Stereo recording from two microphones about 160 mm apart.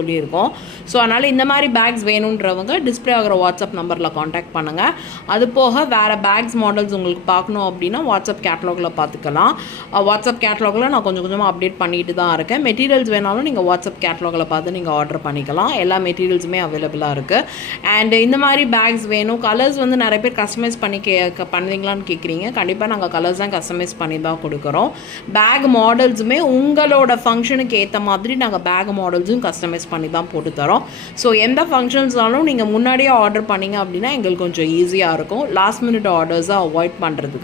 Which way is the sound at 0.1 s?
20° left (ahead or behind).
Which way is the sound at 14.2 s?
25° left (ahead or behind).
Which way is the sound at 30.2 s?
25° left (ahead or behind).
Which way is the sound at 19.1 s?
20° left (ahead or behind).